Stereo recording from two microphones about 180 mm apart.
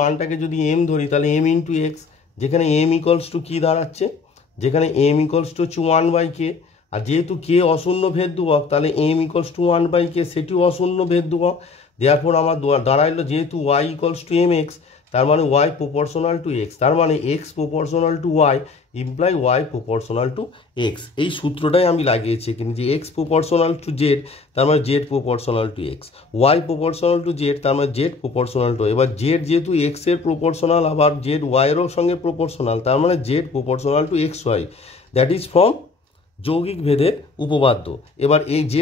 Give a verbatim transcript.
মানটাকে যদি এম ধরি তাহলে এম ইন্টু এক্স, যেখানে এম ইকলস টু কী দাঁড়াচ্ছে, যেখানে এম ইকলস টু হচ্ছে ওয়ান বাই কে, আর যেহেতু কে অশূন্য ভেদ ধ্রুবক তাহলে M equals to one by কে সেটিও অশূন্য ভেদ ধ্রুবক। দেয়ারফর আমার দাঁড়াইলো যেহেতু Y equals to M x, তার মানে ওয়াই প্রপোর্শনাল টু এক্স, তার মানে x proportional to Y imply Y proportional to x. এই সূত্রটাই আমি লাগিয়েছি কিন্তু যে এক্স প্রপোর্শনাল টু জেড তার মানে Z proportional to x, Y proportional to Z তার মানে জেড প্রপোর্শনাল টু, এবার জেড যেহেতু এক্সের প্রপোর্শনাল আবার জেড ওয়াইয়েরও সঙ্গে প্রপোর্শনাল, তার মানে Z proportional to x Y, that is from যৌগিক ভেদের উপপাদ্য। এবার এই যে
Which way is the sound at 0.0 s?
40° left (ahead or behind).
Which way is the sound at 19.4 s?
35° left (ahead or behind).